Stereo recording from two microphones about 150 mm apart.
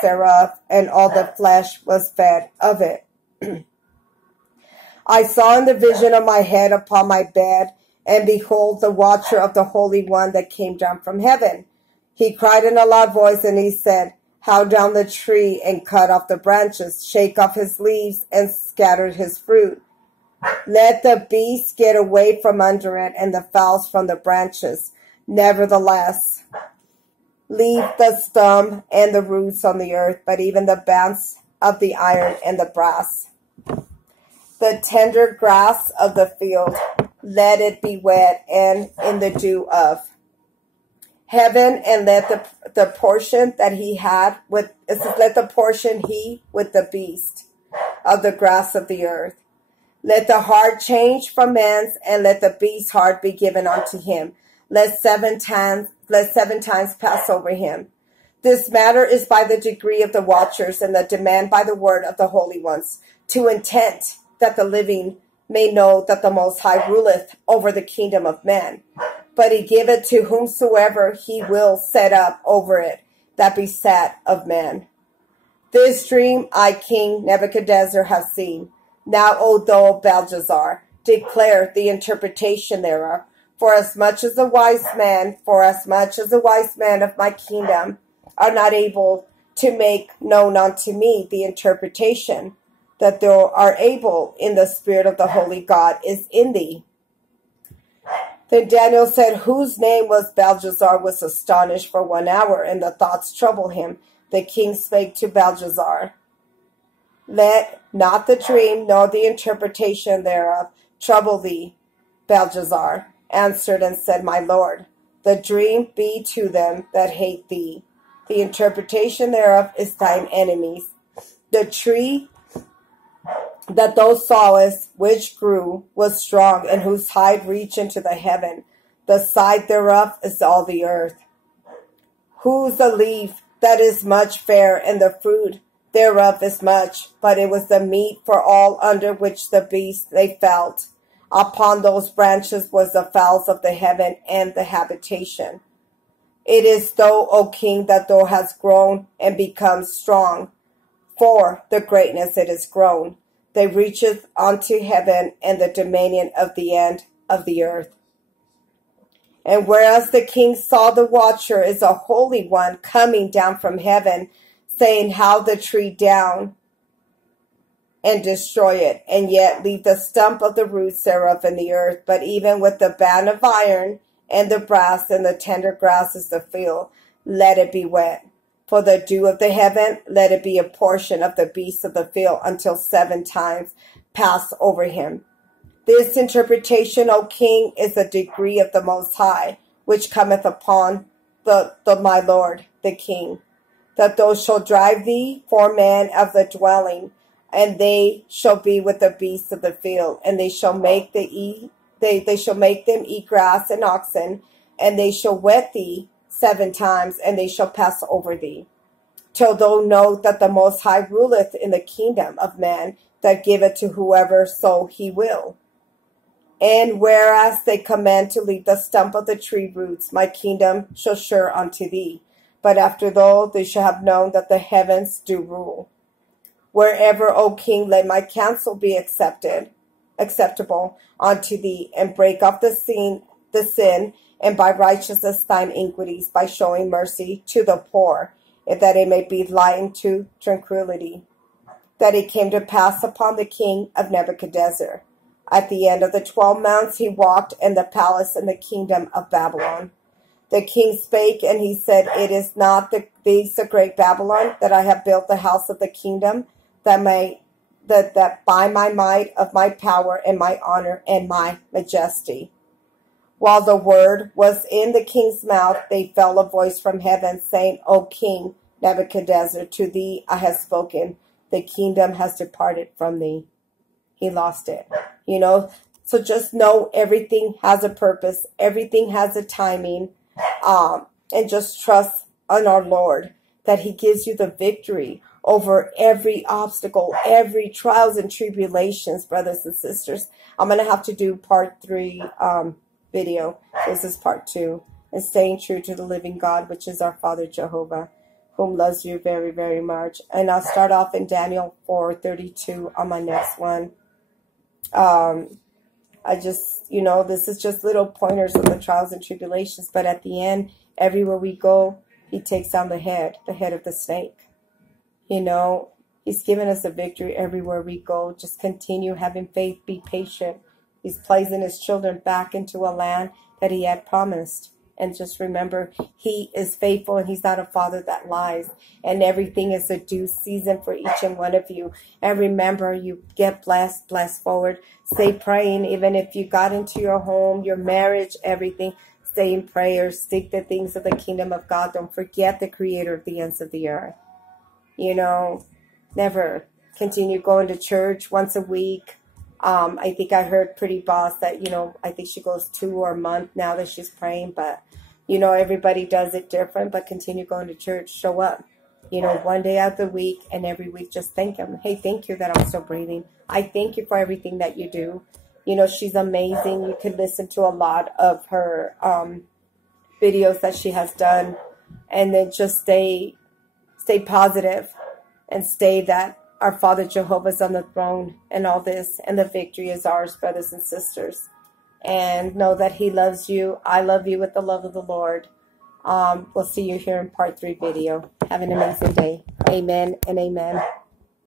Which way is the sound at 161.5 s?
45° right (ahead or behind).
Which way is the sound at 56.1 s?
15° left (ahead or behind).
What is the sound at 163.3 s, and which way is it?
Speech, 45° right (ahead or behind).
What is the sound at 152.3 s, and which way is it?
Speech, 45° right (ahead or behind).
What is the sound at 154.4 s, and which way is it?
Speech, 45° right (ahead or behind).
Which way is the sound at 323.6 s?
40° right (ahead or behind).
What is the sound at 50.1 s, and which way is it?
A man's voice, 45° right (ahead or behind).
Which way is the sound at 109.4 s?
45° right (ahead or behind).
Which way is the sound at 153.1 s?
45° right (ahead or behind).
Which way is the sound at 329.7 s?
20° left (ahead or behind).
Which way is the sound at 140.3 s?
45° right (ahead or behind).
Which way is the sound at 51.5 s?
15° left (ahead or behind).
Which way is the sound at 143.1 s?
45° right (ahead or behind).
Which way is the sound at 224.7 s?
40° right (ahead or behind).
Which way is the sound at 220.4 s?
10° left (ahead or behind).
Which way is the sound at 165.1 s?
45° right (ahead or behind).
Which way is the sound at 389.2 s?
20° left (ahead or behind).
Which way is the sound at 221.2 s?
45° right (ahead or behind).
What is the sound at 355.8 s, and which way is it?
A woman's voice, 55° right (ahead or behind).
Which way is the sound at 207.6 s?
45° right (ahead or behind).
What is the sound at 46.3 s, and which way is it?
Speech, 15° left (ahead or behind).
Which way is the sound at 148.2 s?
45° right (ahead or behind).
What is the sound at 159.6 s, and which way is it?
Speech, 50° right (ahead or behind).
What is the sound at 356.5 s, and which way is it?
Speech, 20° left (ahead or behind).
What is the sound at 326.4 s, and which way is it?
Speech, 25° left (ahead or behind).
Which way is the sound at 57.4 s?
20° left (ahead or behind).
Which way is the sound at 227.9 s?
40° right (ahead or behind).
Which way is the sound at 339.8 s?
20° left (ahead or behind).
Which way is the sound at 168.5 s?
45° right (ahead or behind).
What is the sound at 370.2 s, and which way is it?
A woman's voice, 20° left (ahead or behind).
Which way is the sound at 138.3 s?
25° right (ahead or behind).